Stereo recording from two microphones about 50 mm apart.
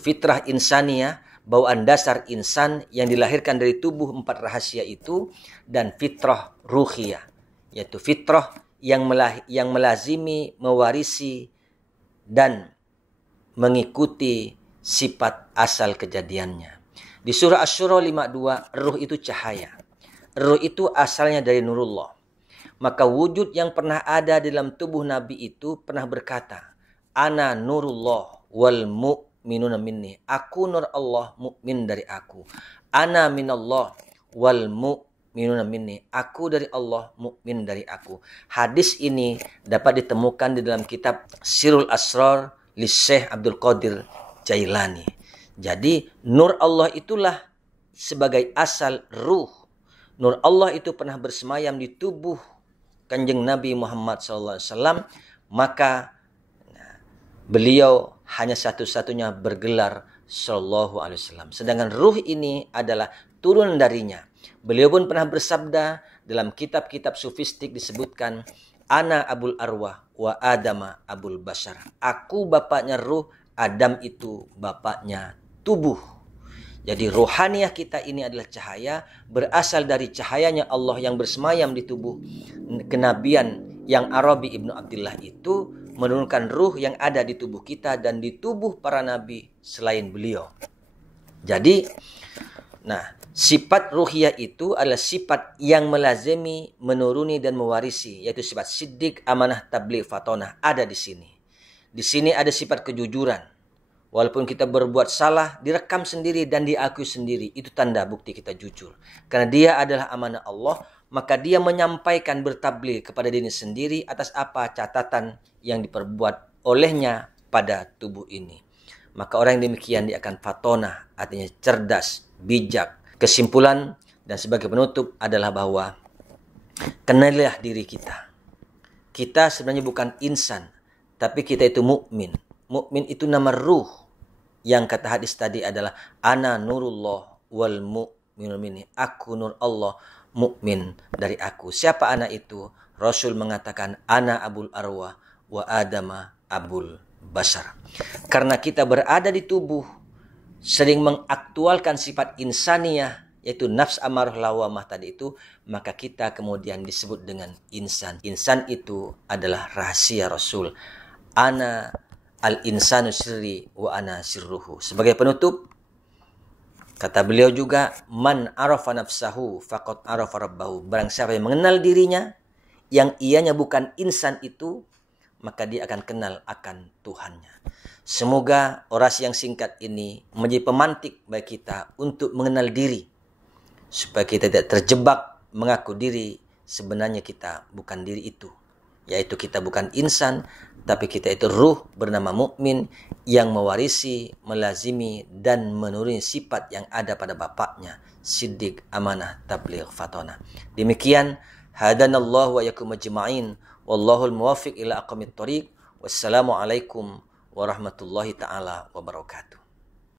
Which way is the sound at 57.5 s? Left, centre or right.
Centre.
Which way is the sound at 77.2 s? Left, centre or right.
Centre.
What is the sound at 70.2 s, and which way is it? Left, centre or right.
Speech, centre.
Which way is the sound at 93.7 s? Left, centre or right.
Centre.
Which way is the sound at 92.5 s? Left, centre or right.
Centre.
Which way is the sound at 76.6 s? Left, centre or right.
Centre.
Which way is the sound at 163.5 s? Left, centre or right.
Centre.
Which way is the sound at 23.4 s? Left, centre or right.
Centre.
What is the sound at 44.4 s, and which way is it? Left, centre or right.
Speech, centre.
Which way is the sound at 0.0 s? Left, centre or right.
Centre.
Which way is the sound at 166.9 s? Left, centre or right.
Centre.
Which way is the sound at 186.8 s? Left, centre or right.
Centre.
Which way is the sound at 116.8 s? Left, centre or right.
Centre.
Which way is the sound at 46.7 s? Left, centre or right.
Centre.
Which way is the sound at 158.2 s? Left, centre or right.
Centre.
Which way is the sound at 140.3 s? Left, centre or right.
Centre.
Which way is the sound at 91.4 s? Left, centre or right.
Centre.